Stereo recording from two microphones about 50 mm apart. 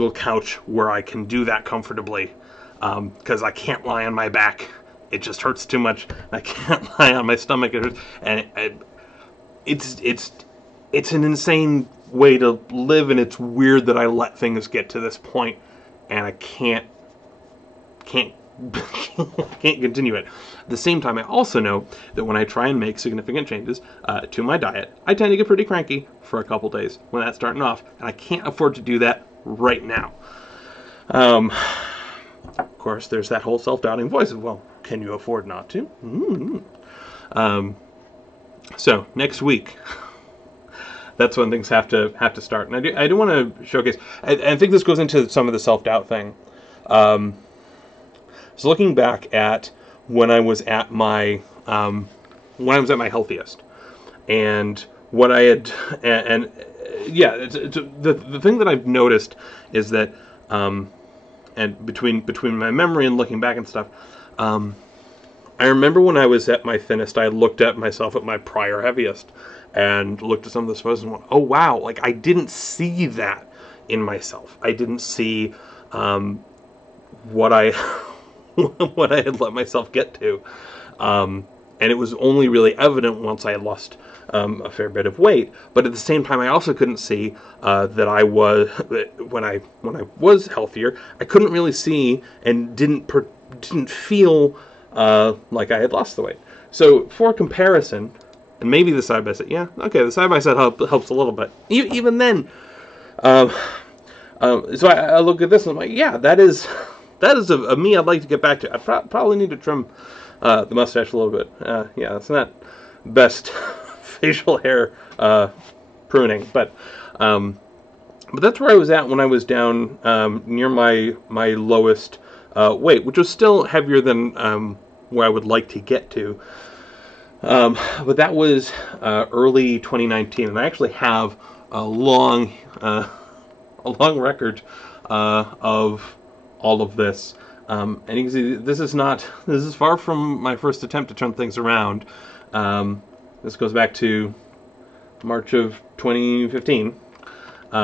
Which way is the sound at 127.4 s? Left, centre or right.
Centre.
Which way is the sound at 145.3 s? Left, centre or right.
Left.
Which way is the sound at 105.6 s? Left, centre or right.
Centre.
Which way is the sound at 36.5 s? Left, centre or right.
Centre.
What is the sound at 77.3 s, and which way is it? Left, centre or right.
Speech, centre.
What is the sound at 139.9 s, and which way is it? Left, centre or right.
Speech, centre.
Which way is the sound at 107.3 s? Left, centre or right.
Centre.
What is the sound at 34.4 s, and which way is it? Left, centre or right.
Speech, centre.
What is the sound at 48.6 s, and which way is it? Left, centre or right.
Speech, centre.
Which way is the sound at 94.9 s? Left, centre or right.
Centre.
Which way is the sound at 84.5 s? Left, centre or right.
Centre.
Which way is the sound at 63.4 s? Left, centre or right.
Centre.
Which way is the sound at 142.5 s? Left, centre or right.
Centre.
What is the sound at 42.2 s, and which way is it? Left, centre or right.
A man's voice, left.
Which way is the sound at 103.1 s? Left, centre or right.
Centre.